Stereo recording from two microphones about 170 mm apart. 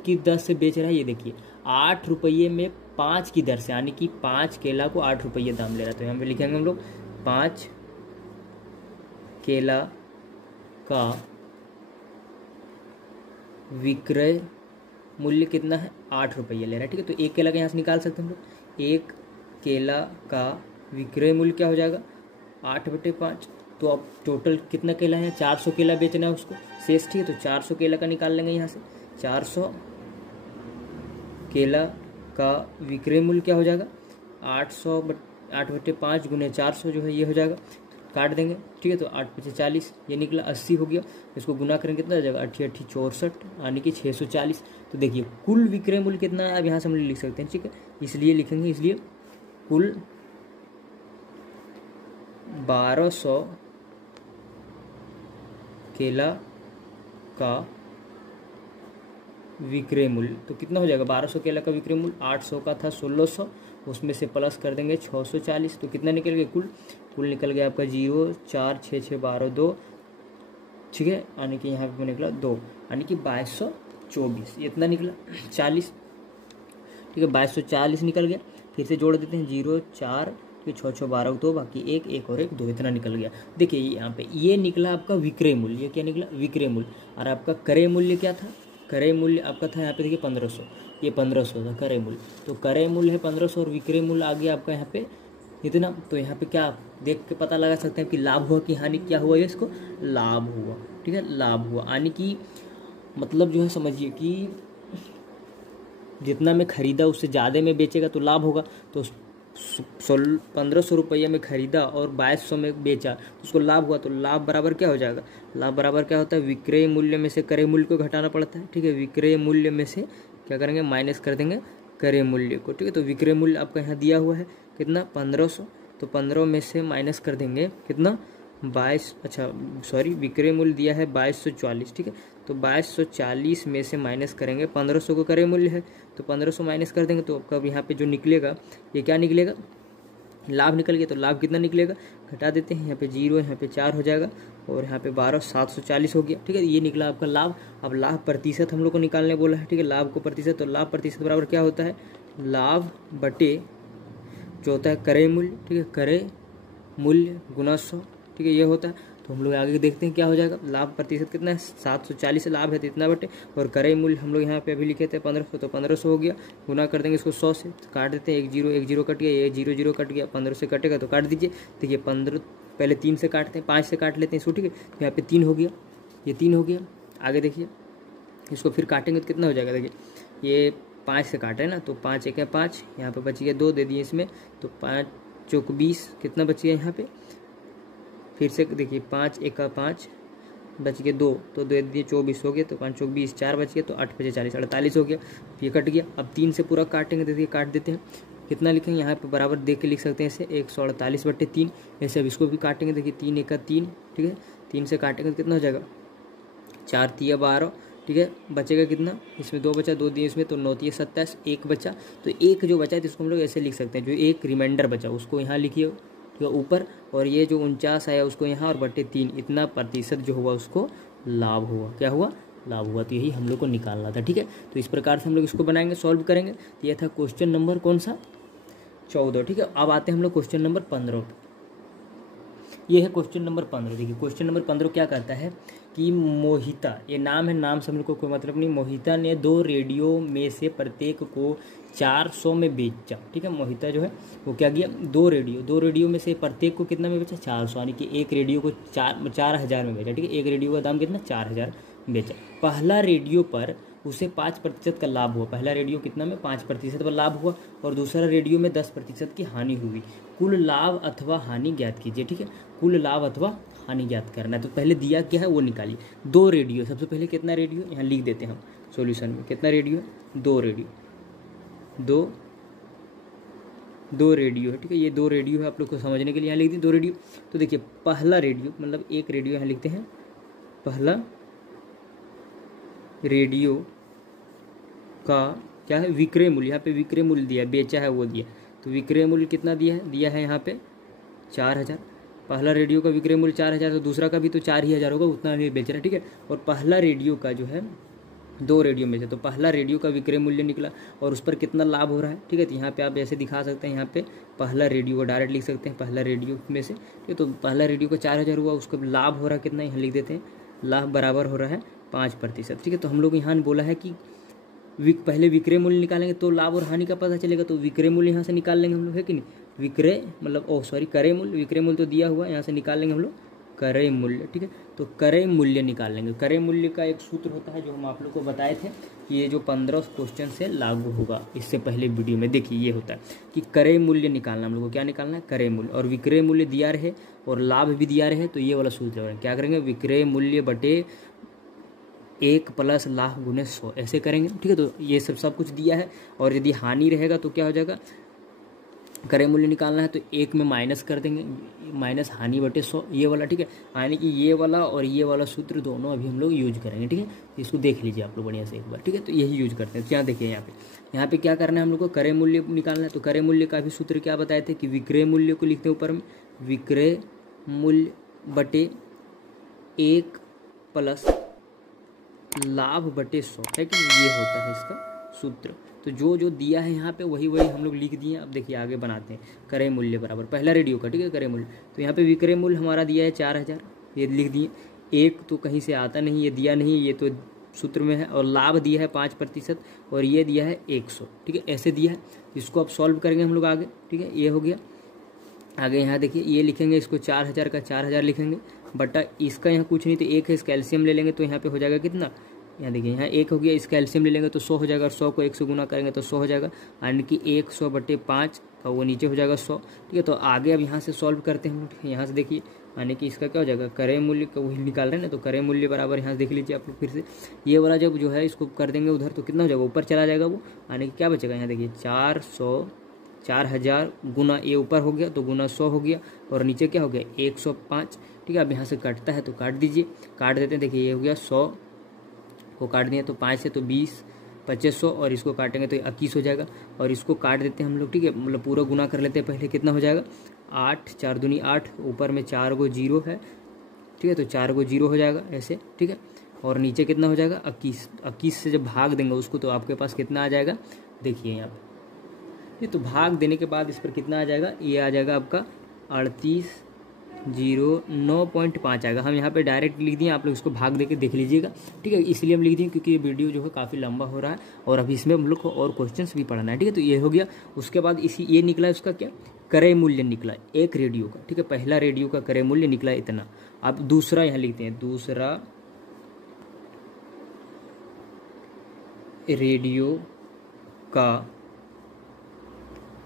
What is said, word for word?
की दर से बेच रहा है। ये देखिए आठ रुपये में पाँच की दर से, यानी कि पाँच केला को आठ रुपये दाम ले रहा है। तो यहाँ पे लिखेंगे हम लोग पाँच केला का विक्रय मूल्य कितना है, आठ रुपये ले रहा है। ठीक है, तो एक केला का यहाँ से निकाल सकते हैं हम लोग। एक केला का विक्रय मूल्य क्या हो जाएगा, आठ बटे पाँच। तो अब टोटल कितना केला है, चार सौ केला बेचना है उसको शेष। ठीक है, तो चार सौ केला का निकाल लेंगे यहाँ से। चार सौ केला का विक्रय मूल्य क्या हो जाएगा, आठ सौ बट आठ बटे पाँच गुने चार सौ जो है ये हो जाएगा, तो काट देंगे। ठीक है, तो आठ पचे चालीस, ये निकला अस्सी हो गया। इसको गुना करेंगे कितना हो जाएगा, अट्ठी अट्ठी चौंसठ, यानी कि छः सौ चालीस। तो देखिए कुल विक्रय मूल्य कितना है, अब यहाँ से हम लिख सकते हैं। ठीक है, इसलिए लिखेंगे, इसलिए कुल बारह सौ केला का विक्रय मूल्य। तो कितना हो जाएगा, बारह सौ केला का विक्रय मूल्य, आठ सौ का था सोलह सौ, उसमें से प्लस कर देंगे छः सौ चालीस। तो कितना निकल गया, कुल कुल निकल गया आपका जीरो चार छः छः बारह दो। ठीक है, यानी कि यहाँ पे निकला दो, यानी कि बाईस सौ चौबीस, इतना निकला चालीस। ठीक है, बाईस सौ चालीस निकल गया। फिर से जोड़ देते हैं, जीरो चार तो छः छः बारह दो, बाकी एक एक और एक दो, इतना निकल गया। देखिए यहाँ पे ये निकला आपका विक्रय मूल्य। क्या निकला, विक्रय मूल्य। और आपका क्रय मूल्य क्या था, क्रय मूल्य आपका था यहाँ पे देखिए पंद्रह सौ, ये पंद्रह सौ था क्रय मूल्य। तो क्रय मूल्य है पंद्रह सौ और विक्रय मूल्य आ गया आपका यहाँ पे इतना। तो यहाँ पे क्या देख के पता लगा सकते हैं कि लाभ हुआ कि हानि, क्या हुआ, इसको लाभ हुआ। ठीक है, लाभ हुआ, यानी कि मतलब जो है समझिए कि जितना में खरीदा उससे ज़्यादा में बेचेगा तो लाभ होगा। तो सोल पंद्रह सौ रुपये में खरीदा और बाईस सौ में बेचा तो उसको लाभ हुआ। तो लाभ बराबर क्या हो जाएगा, लाभ बराबर क्या होता है, विक्रय मूल्य में से क्रय मूल्य को घटाना पड़ता है। ठीक है, विक्रय मूल्य में से क्या करेंगे, माइनस कर देंगे क्रय मूल्य को। ठीक है, तो विक्रय मूल्य आपका यहाँ दिया हुआ है कितना, पंद्रह सौ। तो पंद्रह में से माइनस कर देंगे कितना, बाईस, अच्छा सॉरी विक्रय मूल्य दिया है बाईस सौ चालीस। ठीक है, तो बाईस सौ चालीस में से माइनस करेंगे, पंद्रह सौ को क्रय मूल्य है तो पंद्रह सौ माइनस कर देंगे। तो कब यहाँ पे जो निकलेगा ये क्या निकलेगा, लाभ निकल गया। तो लाभ कितना निकलेगा, घटा देते हैं, यहाँ पे जीरो यहाँ पे चार हो जाएगा और यहाँ पे बारह सात सौ चालीस हो गया। ठीक है, ये निकला आपका लाभ। अब लाभ प्रतिशत हम लोग को निकालने बोला है। ठीक है, लाभ को प्रतिशत, तो लाभ प्रतिशत बराबर क्या होता है, लाभ बटे जो होता है क्रय मूल्य। ठीक है, क्रय मूल्य गुना सौ। ठीक है, ये होता है। तो हम लोग आगे देखते हैं क्या हो जाएगा, लाभ प्रतिशत कितना है, सात सौ चालीस लाभ है तो इतना बटे, और क्रय मूल्य हम लोग यहाँ पे अभी लिखे थे पंद्रह सौ, तो पंद्रह सौ हो गया, गुना कर देंगे इसको सौ से, तो काट देते हैं, एक जीरो एक जीरो कट गया, ये जीरो जीरो कट गया, पंद्रह से कटेगा तो काट दीजिए। देखिए पंद्रह पहले तीन से काटते हैं, पाँच से काट लेते हैं इसको। ठीक है, तो यहाँ पे तीन हो गया, ये तीन हो गया। आगे देखिए इसको फिर काटेंगे तो कितना हो जाएगा, देखिए ये पाँच से काटे ना, तो पाँच एक है पाँच, यहाँ पे बच गया दो, दे दिए इसमें, तो पाँच चौक बीस, कितना बच गया यहाँ पे, फिर से देखिए पाँच एक का पाँच, बच गया दो, तो दे दिए चौबीस हो गया, तो पाँच चौक बीस, चार बच गया, तो आठ पचे चालीस, अड़तालीस हो गया, ये कट गया। अब तीन से पूरा काटेंगे, देखिए काट देते हैं, कितना लिखेंगे यहाँ पे बराबर देख के लिख सकते हैं इसे, एक सौ अड़तालीस बट्टे तीन। ऐसे अब इसको भी काटेंगे, देखिए तीन एक का तीन, ठीक है, तीन से काटेंगे तो कितना हो जाएगा, चार तिया बारह, ठीक है, बचेगा कितना, इसमें दो बचा, दो दिए इसमें, तो नौ तिया सत्ताईस, एक बचा, तो एक जो बचा है तो इसको हम लोग ऐसे लिख सकते हैं, जो एक रिमाइंडर बचा उसको यहाँ लिखिए, ठीक है, ऊपर, और ये जो उनचास आया उसको यहाँ, और बट्टे तीन, इतना प्रतिशत जो हुआ उसको लाभ हुआ। क्या हुआ, लाभ हुआ। तो यही हम लोग को निकालना था। ठीक है, तो इस प्रकार से हम लोग इसको बनाएंगे, सॉल्व करेंगे। तो यह था क्वेश्चन नंबर कौन सा, चौदह। ठीक है, अब आते हैं हम लोग क्वेश्चन नंबर पंद्रह। ये है क्वेश्चन नंबर पंद्रह। देखिए क्वेश्चन नंबर पंद्रह क्या कहता है कि मोहिता, ये नाम है, नाम से हम लोग को कोई मतलब नहीं, मोहिता ने दो रेडियो में से प्रत्येक को चार सौ में बेचा। ठीक है, मोहिता जो है वो क्या किया, दो रेडियो दो रेडियो में से प्रत्येक को कितना में बेचा, चार सौ, यानी कि एक रेडियो को चार चार हज़ार में बेचा। ठीक है, एक रेडियो का दाम कितना, चार हज़ार बेचा। पहला रेडियो पर उसे पाँच प्रतिशत का लाभ हुआ। पहला रेडियो कितना में पाँच प्रतिशत का लाभ हुआ और दूसरा रेडियो में दस प्रतिशत की हानि हुई। कुल लाभ अथवा हानि ज्ञात कीजिए। ठीक है, कुल लाभ अथवा हानि ज्ञात करना है। तो पहले दिया क्या है वो निकालिए। दो रेडियो, सबसे पहले कितना रेडियो यहाँ लिख देते हैं हम सॉल्यूशन में, कितना रेडियो, दो रेडियो, दो दो रेडियो है। ठीक है, ये दो रेडियो है, आप लोग को समझने के लिए यहाँ लिख दी दो रेडियो। तो देखिए पहला रेडियो मतलब एक रेडियो यहाँ लिखते हैं, पहला रेडियो का क्या है विक्रय मूल्य, यहाँ पे विक्रय मूल्य दिया, बेचा है वो दिया, तो विक्रय मूल्य कितना दिया है, दिया है यहाँ पे चार हज़ार। पहला रेडियो का विक्रय मूल्य चार हज़ार, तो दूसरा का भी तो चार ही हज़ार होगा, उतना ही बेच रहा है। ठीक है, और पहला रेडियो का जो है दो रेडियो में से, तो पहला रेडियो का विक्रय मूल्य निकला और उस पर कितना लाभ हो रहा है। ठीक है, तो यहाँ पे आप ऐसे दिखा सकते हैं, यहाँ पे पहला रेडियो को डायरेक्ट लिख सकते हैं, पहला रेडियो में से। ठीक है, तो पहला रेडियो का चार हज़ार हुआ, उसका लाभ हो रहा है कितना, यहाँ लिख देते हैं, लाभ बराबर हो रहा है पाँच प्रतिशत। ठीक है, तो हम लोग यहाँ बोला है कि विक पहले विक्रय मूल्य निकालेंगे तो लाभ और हानि का पता चलेगा, तो विक्रय मूल्य यहाँ से निकाल लेंगे हम लोग, है कि नहीं, विक्रय मतलब ओ सॉरी क्रय मूल्य, विक्रय मूल्य तो दिया हुआ है, यहाँ से निकाल लेंगे हम लोग क्रय मूल्य। ठीक है, तो क्रय मूल्य निकाल लेंगे। क्रय मूल्य का एक सूत्र होता है जो हम आप लोग को बताए थे कि ये जो पंद्रह क्वेश्चन से लागू होगा इससे पहले वीडियो में, देखिए ये होता है कि क्रय मूल्य निकालना, हम लोग को क्या निकालना है, क्रय मूल्य, और विक्रय मूल्य दिया रहे और लाभ भी दिया रहे, तो ये वाला सूत्र है, क्या करेंगे, विक्रय मूल्य बटे एक प्लस लाभ गुने सौ, ऐसे करेंगे। ठीक है, तो ये सब सब कुछ दिया है, और यदि हानि रहेगा तो क्या हो जाएगा, क्रय मूल्य निकालना है तो एक में माइनस कर देंगे, माइनस हानि बटे सौ, ये वाला। ठीक है, यानी कि ये वाला और ये वाला सूत्र दोनों अभी हम लोग यूज करेंगे। ठीक है, तो इसको देख लीजिए आप लोग बढ़िया से एक बार। ठीक है, तो यही यूज करते हैं। क्या देखिए यहाँ पे, यहाँ पे क्या करना है हम लोग को, क्रय मूल्य निकालना है, तो क्रय मूल्य का भी सूत्र क्या बताए थे कि विक्रय मूल्य को लिखते हैं ऊपर में, विक्रय मूल्य बटे एक प्लस लाभ बटे सौ, है कि ये होता है इसका सूत्र। तो जो जो दिया है यहाँ पे वही वही हम लोग लिख दिए। अब देखिए आगे बनाते हैं, क्रय मूल्य बराबर पहला रेडियो का, ठीक है, क्रय मूल्य, तो यहाँ पे विक्रय मूल्य हमारा दिया है चार हज़ार, ये लिख दिए, एक तो कहीं से आता नहीं, ये दिया नहीं, ये तो सूत्र में है, और लाभ दिया है पाँच प्रतिशत और ये दिया है एक सौ। ठीक है, ऐसे दिया है, इसको अब सॉल्व करेंगे हम लोग आगे। ठीक है, ये हो गया। आगे यहाँ देखिए ये लिखेंगे, इसको चार हज़ार का चार हज़ार लिखेंगे बटा इसका यहाँ कुछ नहीं तो एक है, इस कैल्शियम ले लेंगे तो यहाँ पे हो जाएगा कितना, यहाँ देखिए यहाँ एक हो गया, इस कैल्शियम ले लेंगे तो सौ हो जाएगा, और सौ को एक से गुना करेंगे तो सौ हो जाएगा, यानी कि एक सौ बटे पाँच का वो नीचे हो जाएगा सौ। ठीक है, तो आगे अब यहाँ से सॉल्व करते हैं हम। यहाँ से देखिए यानी कि इसका क्या हो जाएगा, क्रय मूल्य का वही निकाल रहे हैं ना, तो क्रय मूल्य बराबर यहाँ से देख लीजिए आप लोग फिर से, ये वाला जब जो है इसको कर देंगे उधर तो कितना हो जाएगा, ऊपर चला जाएगा वो, यानी कि क्या बचेगा, यहाँ देखिए चार सौ चार हज़ार गुना ये ऊपर हो गया तो गुना सौ हो गया, और नीचे क्या हो गया एक सौ पाँच। ठीक है, अब यहाँ से कटता है तो काट दीजिए, काट देते हैं, देखिए ये हो गया सौ को काट दिए तो पाँच से तो बीस, पच्चीस सौ, और इसको काटेंगे तो इक्कीस हो जाएगा, और इसको काट देते हैं हम लोग। ठीक है, मतलब पूरा गुना कर लेते हैं पहले, कितना हो जाएगा, आठ चार दूनी आठ, ऊपर में चार गो जीरो है। ठीक है, तो चार गो जीरो हो जाएगा ऐसे। ठीक है, और नीचे कितना हो जाएगा इक्कीस, इक्कीस से जब भाग देंगे उसको तो आपके पास कितना आ जाएगा, देखिए यहाँ पे, तो भाग देने के बाद इस पर कितना आ जाएगा, ये आ जाएगा आपका अड़तीस जीरो नौ पॉइंट पाँच आएगा। हम यहाँ पे डायरेक्ट लिख दिए, आप लोग इसको भाग देके देख लीजिएगा। ठीक है, इसलिए हम लिख दिए क्योंकि ये वीडियो जो है काफ़ी लंबा हो रहा है और अभी इसमें हम लोग को और क्वेश्चंस भी पढ़ना है। ठीक है, तो ये हो गया। उसके बाद इसी ये निकला उसका क्या, क्रय मूल्य निकला एक रेडियो का। ठीक है, पहला रेडियो का क्रय मूल्य निकला इतना। अब दूसरा यहाँ लिखते हैं, दूसरा रेडियो का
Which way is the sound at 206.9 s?
70° left (ahead or behind).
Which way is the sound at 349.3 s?
75° left (ahead or behind).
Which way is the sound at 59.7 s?
55° left (ahead or behind).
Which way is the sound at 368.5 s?
70° left (ahead or behind).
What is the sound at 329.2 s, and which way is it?
Speech, 75° left (ahead or behind).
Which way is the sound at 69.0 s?
45° left (ahead or behind).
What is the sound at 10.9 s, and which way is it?
Speech, 50° left (ahead or behind).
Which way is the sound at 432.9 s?
75° left (ahead or behind).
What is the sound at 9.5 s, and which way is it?
Speech, 55° left (ahead or behind).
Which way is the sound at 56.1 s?
55° left (ahead or behind).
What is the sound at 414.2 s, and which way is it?
A man's voice, 70° left (ahead or behind).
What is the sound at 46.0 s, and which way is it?
Speech, 65° left (ahead or behind).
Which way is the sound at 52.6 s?
60° left (ahead or behind).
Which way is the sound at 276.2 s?
65° left (ahead or behind).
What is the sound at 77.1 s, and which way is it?
Speech, 45° left (ahead or behind).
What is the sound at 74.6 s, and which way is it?
Speech, 65° left (ahead or behind).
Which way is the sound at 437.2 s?
70° left (ahead or behind).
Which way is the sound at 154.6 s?
70° left (ahead or behind).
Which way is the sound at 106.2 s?
45° left (ahead or behind).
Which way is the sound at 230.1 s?
55° left (ahead or behind).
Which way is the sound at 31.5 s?
55° left (ahead or behind).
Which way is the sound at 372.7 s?
65° left (ahead or behind).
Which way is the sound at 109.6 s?
70° left (ahead or behind).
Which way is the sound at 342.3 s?
65° left (ahead or behind).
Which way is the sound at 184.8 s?
70° left (ahead or behind).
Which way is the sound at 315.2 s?
85° left.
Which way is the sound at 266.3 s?
65° left (ahead or behind).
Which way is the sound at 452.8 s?
75° left (ahead or behind).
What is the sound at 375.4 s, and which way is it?
Speech, 70° left (ahead or behind).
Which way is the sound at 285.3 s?
80° left.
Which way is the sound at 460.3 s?
65° left (ahead or behind).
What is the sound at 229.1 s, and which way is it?
Speech, 75° left (ahead or behind).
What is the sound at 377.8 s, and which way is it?
A man's voice, 75° left (ahead or behind).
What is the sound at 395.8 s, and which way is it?
Speech, 70° left (ahead or behind).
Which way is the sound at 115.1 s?
70° left (ahead or behind).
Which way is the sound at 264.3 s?
60° left (ahead or behind).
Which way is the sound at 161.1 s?
70° left (ahead or behind).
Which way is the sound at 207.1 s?
70° left (ahead or behind).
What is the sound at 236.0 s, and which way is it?
Speech, 70° left (ahead or behind).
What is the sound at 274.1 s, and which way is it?
Speech, 75° left (ahead or behind).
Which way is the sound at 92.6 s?
40° left (ahead or behind).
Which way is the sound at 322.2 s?
70° left (ahead or behind).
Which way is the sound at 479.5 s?
65° left (ahead or behind).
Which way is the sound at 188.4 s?
70° left (ahead or behind).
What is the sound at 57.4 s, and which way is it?
Speech, 55° left (ahead or behind).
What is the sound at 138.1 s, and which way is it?
Speech, 70° left (ahead or behind).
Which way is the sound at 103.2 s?
35° left (ahead or behind).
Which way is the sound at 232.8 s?
25° left (ahead or behind).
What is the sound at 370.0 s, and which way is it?
Speech, 65° left (ahead or behind).